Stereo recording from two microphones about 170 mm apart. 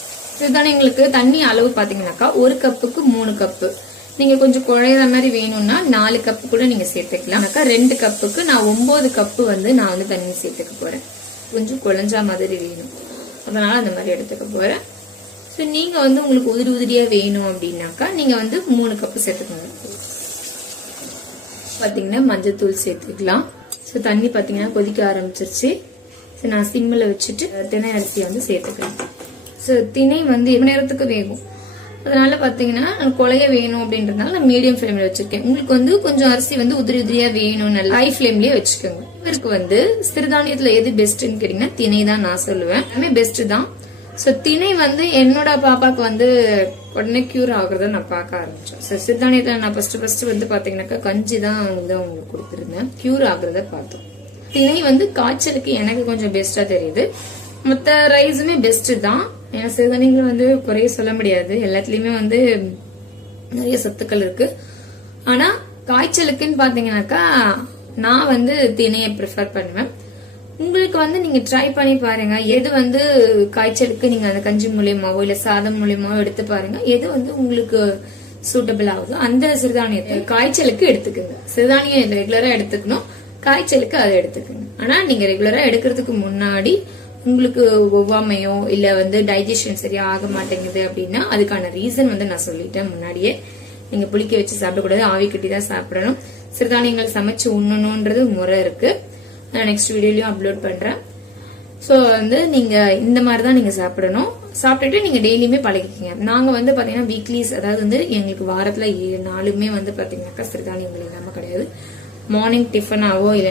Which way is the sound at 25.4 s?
90° left.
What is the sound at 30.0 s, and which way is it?
A woman's voice, 80° left.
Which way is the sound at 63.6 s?
75° left (ahead or behind).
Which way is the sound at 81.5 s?
75° left (ahead or behind).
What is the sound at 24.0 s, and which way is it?
A woman's voice, 75° left (ahead or behind).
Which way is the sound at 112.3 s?
70° left (ahead or behind).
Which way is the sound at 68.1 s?
75° left (ahead or behind).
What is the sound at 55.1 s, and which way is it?
A woman's voice, 70° left (ahead or behind).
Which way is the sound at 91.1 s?
70° left (ahead or behind).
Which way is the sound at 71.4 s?
75° left (ahead or behind).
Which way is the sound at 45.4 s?
65° left (ahead or behind).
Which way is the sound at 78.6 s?
70° left (ahead or behind).